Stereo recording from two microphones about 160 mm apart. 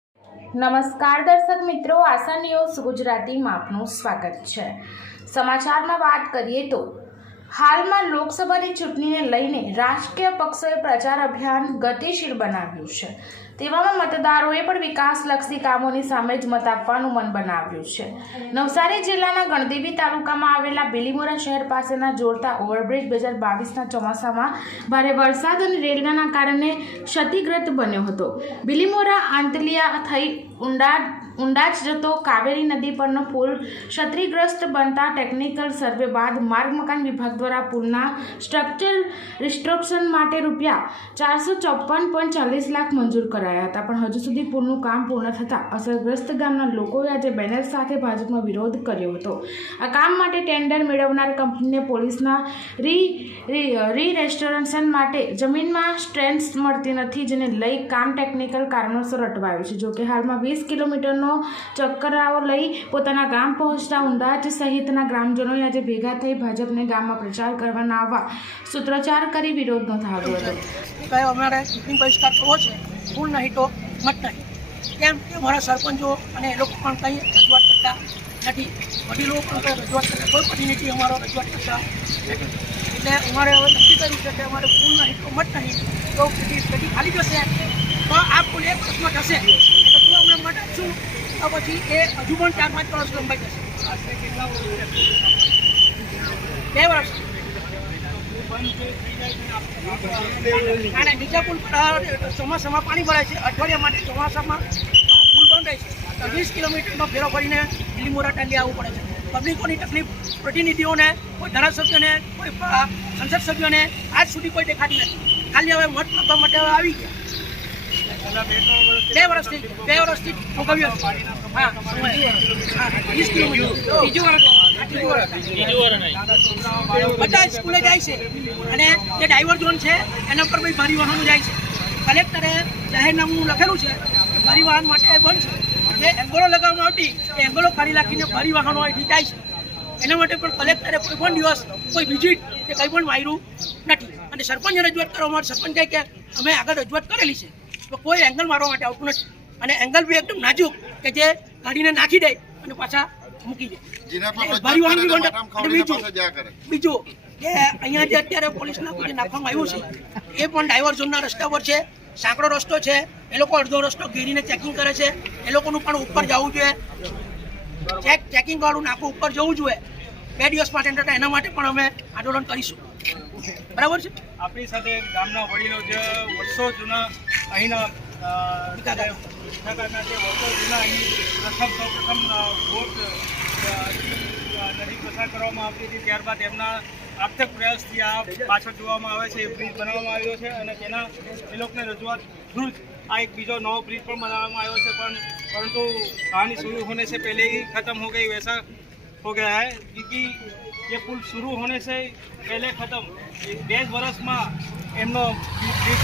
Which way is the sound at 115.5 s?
5° left (ahead or behind).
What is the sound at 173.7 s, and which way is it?
A man's voice, centre (ahead or behind).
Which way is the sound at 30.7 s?
10° left (ahead or behind).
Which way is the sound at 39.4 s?
10° left (ahead or behind).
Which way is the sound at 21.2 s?
10° left (ahead or behind).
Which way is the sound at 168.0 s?
Centre (ahead or behind).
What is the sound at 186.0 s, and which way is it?
Speech, 10° left (ahead or behind).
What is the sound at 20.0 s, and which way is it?
A woman's voice, 10° left (ahead or behind).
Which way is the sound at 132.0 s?
10° left (ahead or behind).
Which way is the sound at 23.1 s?
10° left (ahead or behind).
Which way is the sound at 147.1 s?
10° left (ahead or behind).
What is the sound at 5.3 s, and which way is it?
A woman's voice, 15° left (ahead or behind).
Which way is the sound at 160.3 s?
Centre (ahead or behind).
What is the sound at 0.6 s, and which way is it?
A woman's voice, 25° left (ahead or behind).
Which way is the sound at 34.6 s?
10° left (ahead or behind).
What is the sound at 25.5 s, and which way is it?
A woman's voice, 55° left (ahead or behind).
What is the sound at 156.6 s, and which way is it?
A man's voice, 20° left (ahead or behind).